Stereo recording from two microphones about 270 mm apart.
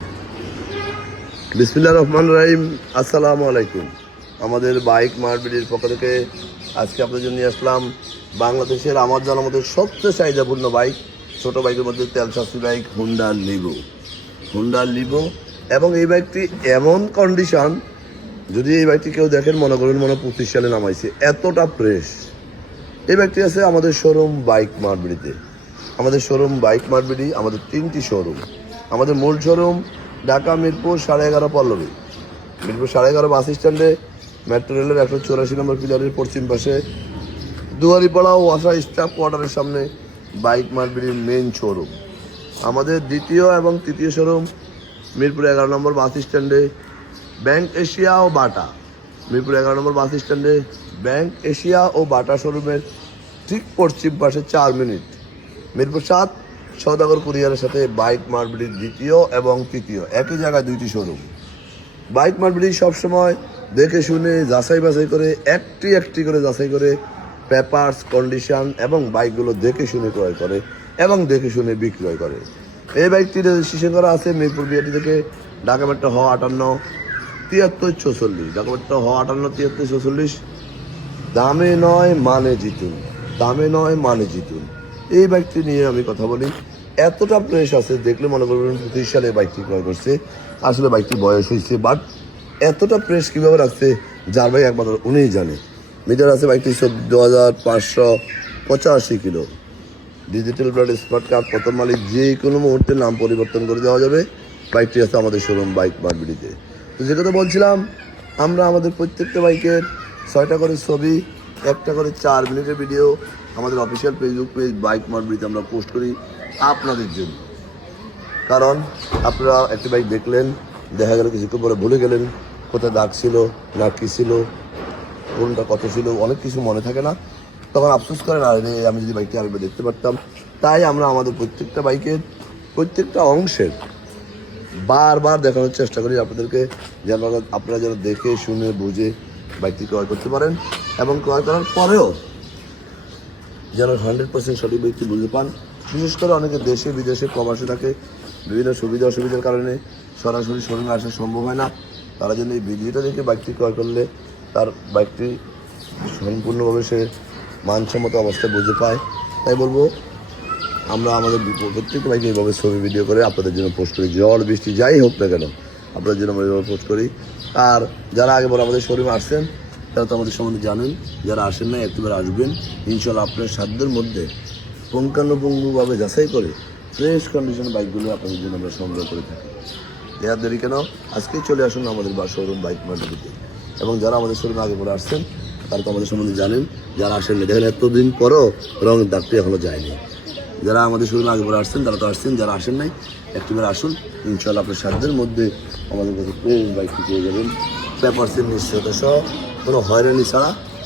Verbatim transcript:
বিসমিল্লাহির রহমানির রহিম। আসসালামু আলাইকুম। আমাদের বাইক মার্কেটের পক্ষ থেকে আজকে আপনাদের জন্য নিয়ে আসলাম বাংলাদেশের আমার জানার মধ্যে সবচেয়ে চাহিদাপূর্ণ বাইক, ছোট বাইকের মধ্যে তেল সাশ্রয়ী bike Honda Livo. Honda Livo এবং এই বাইকটি এমন কন্ডিশন, যদি এই বাইকটি কেউ দেখেন মনে করবেন মনে পঁচিশ সালে নামাইছে, এতটা ফ্রেশ। এই বাইকটি আছে আমাদের শোরুম বাইক মার্কেটে। আমাদের শোরুম বাইক মার্কেটে আমাদের তিনটি শোরুম। আমাদের মূল শোরুম ঢাকা মিরপুর সাড়ে এগারো পল্লবী, মিরপুর সাড়ে এগারো বাস স্ট্যান্ডে মেট্রো রেলের একশো চৌরাশি নম্বর পিলারের পশ্চিম পাশে দুয়ারিপাড়া ওয়াসা স্টাফ কোয়ার্টারের সামনে বাইক মার্কেটের মেন শোরুম। আমাদের দ্বিতীয় এবং তৃতীয় শোরুম মিরপুর এগারো নম্বর বাস স্ট্যান্ডে ব্যাংক এশিয়া ও বাটা। মিরপুর এগারো নম্বর বাস স্ট্যান্ডে ব্যাংক এশিয়া ও বাটা শোরুমের ঠিক পশ্চিম পাশে চার মিনিট। মিরপুর সাত সওদাগর কুরিয়ারের সাথে বাইক মার্কেটের দ্বিতীয় এবং তৃতীয়, একই জায়গায় দুইটি শোরুম। বাইক মার্কেটে সবসময় দেখে শুনে যাচাই বাছাই করে একটি একটি করে যাচাই করে পেপারস কন্ডিশন এবং বাইকগুলো দেখে শুনে ক্রয় করে এবং দেখে শুনে বিক্রয় করে। এই বাইকটি রেজিস্ট্রেশন করা আছে মিরপুর বিআরটি থেকে ঢাকা মেট্রো হ আটান্ন তিয়াত্তর চৌচল্লিশ, ঢাকা মেট্রো হ আটান্ন তিয়াত্তর চৌচল্লিশ। দামে নয় মানে জিতুন, দামে নয় মানে জিতুন। এই বাইকটি নিয়ে আমি কথা বলি, এতটা ফ্রেশ আছে দেখলে মনে করবেন পঁচিশ সালে বাইকটি ক্রয় করছে। আসলে বাইকটি বয়স হয়েছে, বাট এতটা ফ্রেশ কীভাবে রাখছে যার ভাই একমাত্র উনিই জানে। মিটার আছে বাইকটি চোদ্দ হাজার পাঁচশো পঁচাশি kilo. Digital plate smart card প্রথম মালিক, যে কোনো মুহূর্তে নাম পরিবর্তন করে দেওয়া যাবে। বাইকটি আছে আমাদের শোরুম বাইক মার্কেটে। তো যে কথা বলছিলাম, আমরা আমাদের প্রত্যেকটা বাইকের ছয়টা করে ছবি, একটা করে চার মিনিটের ভিডিও আমাদের অফিসিয়াল ফেসবুক পেজ বাইক মার্কেটে আমরা পোস্ট করি আপনাদের জন্য। কারণ আপনারা একটি বাইক দেখলেন, দেখা গেল কিছুক্ষণ পরে ভুলে গেলেন কোথায় দাগ ছিল না কী ছিল, কোনটা কত ছিল, অনেক কিছু মনে থাকে না, তখন আফসোস করেন আর আমি যদি বাইকটি আরেকবার দেখতে পারতাম। তাই আমরা আমাদের প্রত্যেকটা বাইকের প্রত্যেকটা অংশের বারবার দেখানোর চেষ্টা করি আপনাদেরকে, যেন আপনারা যেন দেখে শুনে বুঝে বাইকটি ক্রয় করতে পারেন এবং ক্রয় করার পরেও যেন হান্ড্রেড পার্সেন্ট সঠিক ব্যক্তি বুঝতে পান। বিশেষ করে অনেকে দেশে বিদেশে প্রবাসে থাকে, বিভিন্ন সুবিধা অসুবিধার কারণে সরাসরি শোরুমে আসা সম্ভব হয় না। তারা যেন এই ভিডিওটা দেখে বাইকটি ক্রয় করলে তার বাইকটি সম্পূর্ণভাবে সে মানসম্মত অবস্থায় বুঝে পায়। তাই বলবো, আমরা আমাদের প্রত্যেক বাইকে এইভাবে ছবি ভিডিও করে আপনাদের জন্য পোস্ট করি। ঝড় বৃষ্টি যাই হোক না কেন আপনাদের জন্য আমরা এইভাবে পোস্ট করি। আর যারা আগে বলে আমাদের শোরুমে আসছেন তারা তো আমাদের সম্বন্ধে জানেন, যারা আসেন না একটিবার আসবেন। ইনশাল্লাহ আপনার সাধ্যের মধ্যে পুঙ্খানুপুঙ্খভাবে যাচাই করে ফ্রেশ কন্ডিশনের বাইকগুলো আপনাদের জন্য আমরা সংগ্রহ করে থাকি। এর দেরি কেন, আজকেই চলে আসুন আমাদের বা শোরুম বাইক মার্কেটে। এবং যারা আমাদের শোরুমে আগে পরে আসছেন তারা তো আমাদের সম্বন্ধে জানেন, যারা আসেন না দেখেন এতদিন পরও রঙের দাগটি এখনও যায়নি। যারা আমাদের শোরুমে আগে পরে আসছেন তারা তো আসছেন, যারা আসেন নাই একটিবার আসুন। ইনশাল্লাহ আপনার সাধ্যের মধ্যে আমাদের কাছে ফ্রেশ বাইকটি পেয়ে যাবেন, পেপারসের নিশ্চয়তা সহ, কোনো হয়রানি ছাড়া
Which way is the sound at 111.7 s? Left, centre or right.
Centre.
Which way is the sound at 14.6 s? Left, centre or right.
Centre.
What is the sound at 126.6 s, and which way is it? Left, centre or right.
Speech, centre.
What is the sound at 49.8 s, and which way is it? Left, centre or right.
A man's voice, right.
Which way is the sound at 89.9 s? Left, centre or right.
Centre.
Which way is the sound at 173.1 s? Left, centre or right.
Centre.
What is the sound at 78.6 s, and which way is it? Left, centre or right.
Speech, right.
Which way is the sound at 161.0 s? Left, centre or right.
Left.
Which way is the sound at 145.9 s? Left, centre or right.
Centre.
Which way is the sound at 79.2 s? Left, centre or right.
Centre.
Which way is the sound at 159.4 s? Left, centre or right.
Centre.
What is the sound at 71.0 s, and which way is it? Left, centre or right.
A man's voice, centre.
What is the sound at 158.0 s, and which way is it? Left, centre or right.
Speech, left.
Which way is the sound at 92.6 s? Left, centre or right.
Centre.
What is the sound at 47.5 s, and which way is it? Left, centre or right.
A man's voice, right.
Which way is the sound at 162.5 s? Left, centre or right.
Centre.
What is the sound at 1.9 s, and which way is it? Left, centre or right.
A man's voice, centre.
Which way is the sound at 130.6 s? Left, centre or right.
Centre.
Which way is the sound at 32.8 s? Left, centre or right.
Centre.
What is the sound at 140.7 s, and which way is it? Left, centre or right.
Speech, centre.